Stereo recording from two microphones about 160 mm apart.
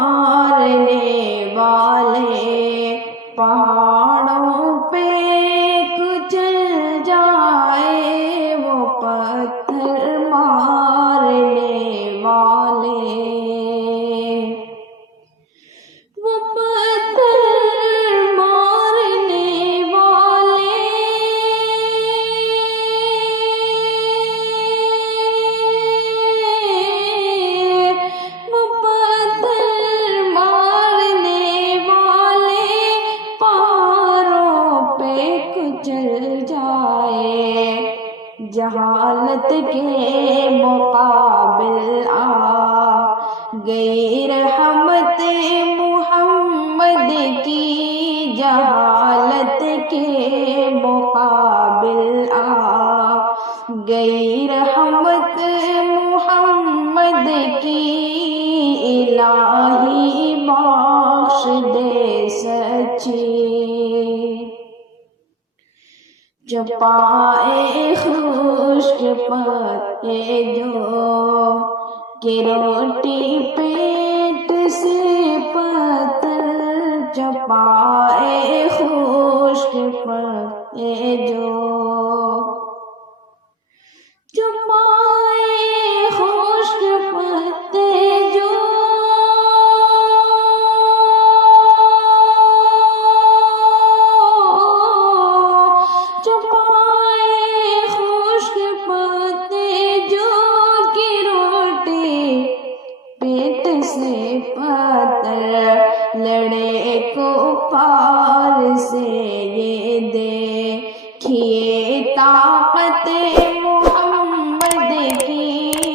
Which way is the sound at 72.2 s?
25° right (ahead or behind).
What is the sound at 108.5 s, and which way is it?
Music, 40° right (ahead or behind).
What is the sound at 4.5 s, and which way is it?
Mantra, 25° right (ahead or behind).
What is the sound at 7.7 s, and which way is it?
Music, 20° right (ahead or behind).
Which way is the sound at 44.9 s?
20° right (ahead or behind).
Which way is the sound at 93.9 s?
25° right (ahead or behind).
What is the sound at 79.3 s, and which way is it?
Music, 40° right (ahead or behind).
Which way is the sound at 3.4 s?
35° right (ahead or behind).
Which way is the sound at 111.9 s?
25° right (ahead or behind).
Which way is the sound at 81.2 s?
40° right (ahead or behind).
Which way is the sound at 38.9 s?
25° right (ahead or behind).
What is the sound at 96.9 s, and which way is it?
Female singing, 25° right (ahead or behind).